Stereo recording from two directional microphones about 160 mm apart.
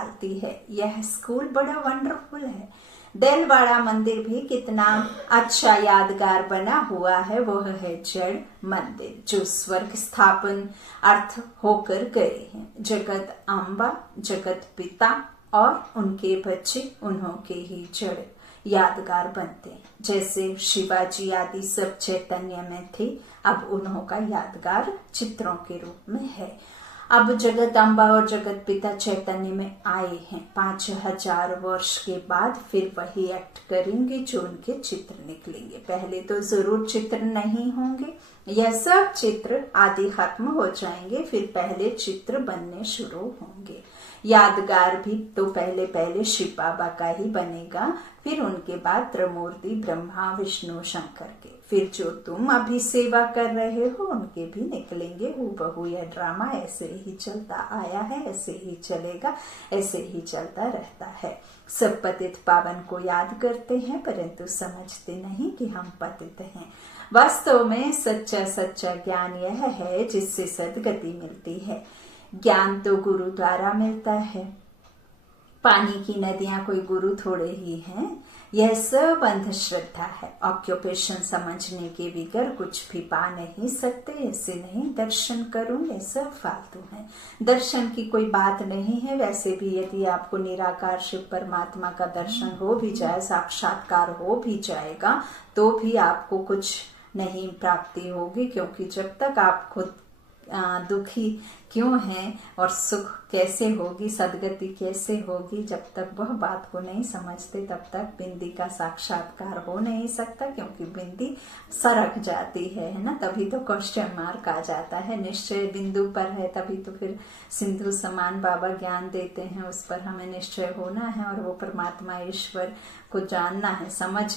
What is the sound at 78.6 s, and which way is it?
Speech, 25° left (ahead or behind).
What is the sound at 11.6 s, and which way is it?
A woman's voice, 25° left (ahead or behind).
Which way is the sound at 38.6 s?
25° left (ahead or behind).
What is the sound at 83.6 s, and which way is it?
A woman's voice, 30° left (ahead or behind).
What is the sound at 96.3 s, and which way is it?
A woman's voice, 20° left (ahead or behind).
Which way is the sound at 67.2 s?
20° left (ahead or behind).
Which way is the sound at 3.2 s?
25° left (ahead or behind).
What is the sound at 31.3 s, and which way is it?
Speech, 30° left (ahead or behind).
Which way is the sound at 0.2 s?
25° left (ahead or behind).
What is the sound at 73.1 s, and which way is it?
Speech, 30° left (ahead or behind).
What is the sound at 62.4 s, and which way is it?
Speech, 25° left (ahead or behind).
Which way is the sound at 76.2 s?
25° left (ahead or behind).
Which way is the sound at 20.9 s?
30° left (ahead or behind).